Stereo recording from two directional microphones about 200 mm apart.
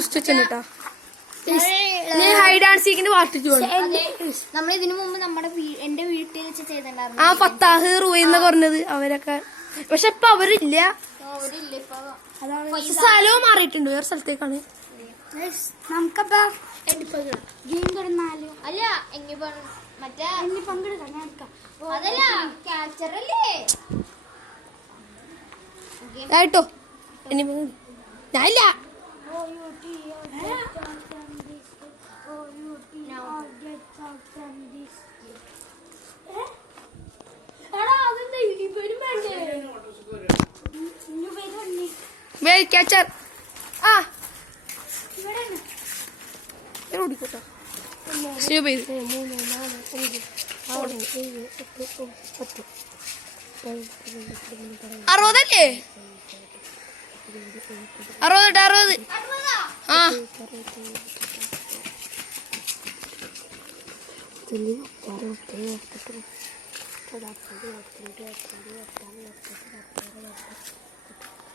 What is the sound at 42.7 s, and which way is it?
Speech, 15° left (ahead or behind).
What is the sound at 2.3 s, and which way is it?
A woman's voice, centre (ahead or behind).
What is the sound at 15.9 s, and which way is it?
Child singing, 15° left (ahead or behind).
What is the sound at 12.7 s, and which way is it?
A woman's voice, 25° right (ahead or behind).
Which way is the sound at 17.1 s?
55° right (ahead or behind).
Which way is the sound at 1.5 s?
50° left (ahead or behind).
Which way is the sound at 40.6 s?
65° left (ahead or behind).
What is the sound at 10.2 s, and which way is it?
A child's voice, 5° right (ahead or behind).